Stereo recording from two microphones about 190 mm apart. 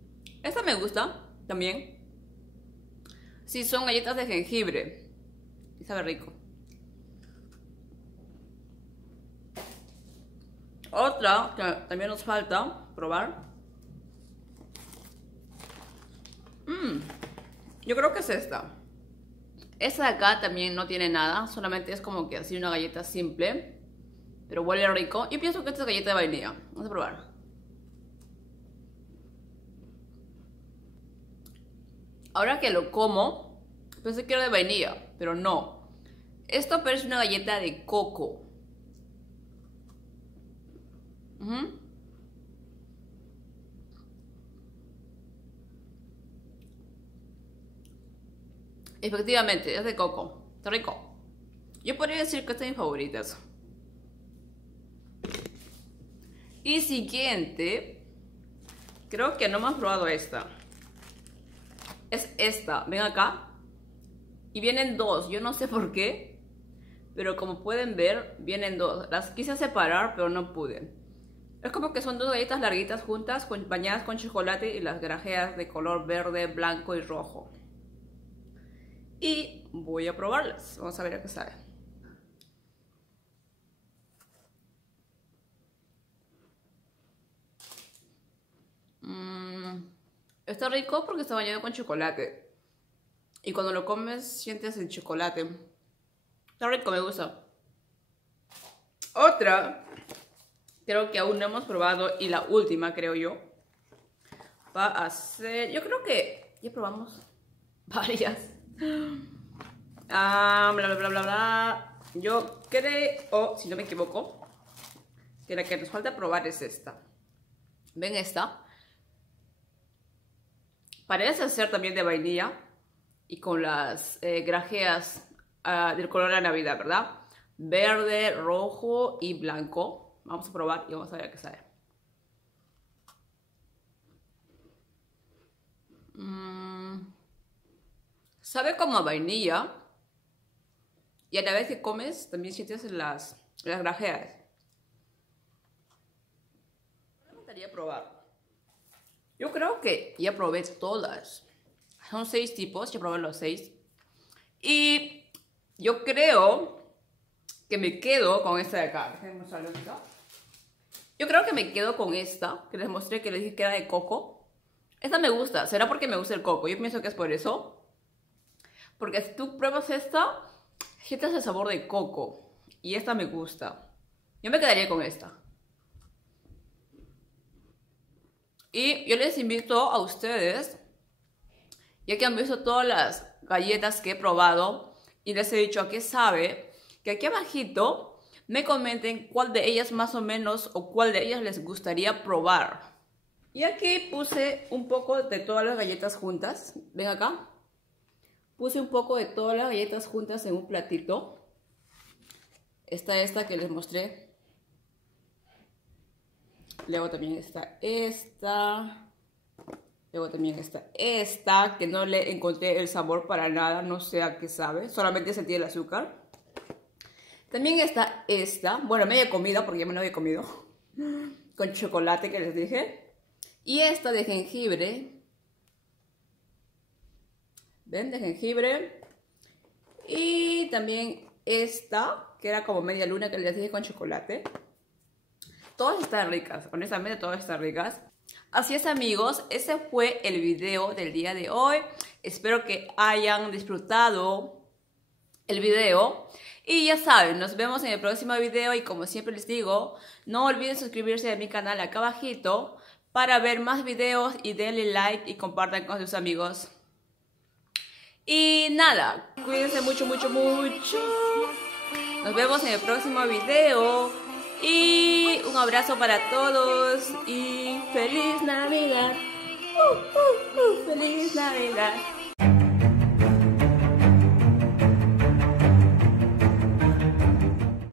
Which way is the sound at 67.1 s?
5° left (ahead or behind).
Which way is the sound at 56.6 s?
5° left (ahead or behind).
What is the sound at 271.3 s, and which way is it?
Music, 5° left (ahead or behind).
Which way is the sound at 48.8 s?
Centre (ahead or behind).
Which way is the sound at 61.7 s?
5° left (ahead or behind).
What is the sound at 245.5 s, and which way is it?
A woman's voice, 5° left (ahead or behind).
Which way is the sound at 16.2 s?
Centre (ahead or behind).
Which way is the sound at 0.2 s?
Centre (ahead or behind).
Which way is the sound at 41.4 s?
Centre (ahead or behind).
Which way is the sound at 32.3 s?
Centre (ahead or behind).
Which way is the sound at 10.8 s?
Centre (ahead or behind).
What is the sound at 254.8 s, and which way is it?
A woman's voice, centre (ahead or behind).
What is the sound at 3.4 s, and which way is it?
A woman's voice, centre (ahead or behind).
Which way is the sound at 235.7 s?
15° left (ahead or behind).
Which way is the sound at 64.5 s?
10° left (ahead or behind).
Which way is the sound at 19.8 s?
Centre (ahead or behind).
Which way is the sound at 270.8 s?
20° left (ahead or behind).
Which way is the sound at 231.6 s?
20° left (ahead or behind).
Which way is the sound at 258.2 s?
Centre (ahead or behind).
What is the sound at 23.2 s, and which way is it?
Speech, centre (ahead or behind).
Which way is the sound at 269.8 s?
10° left (ahead or behind).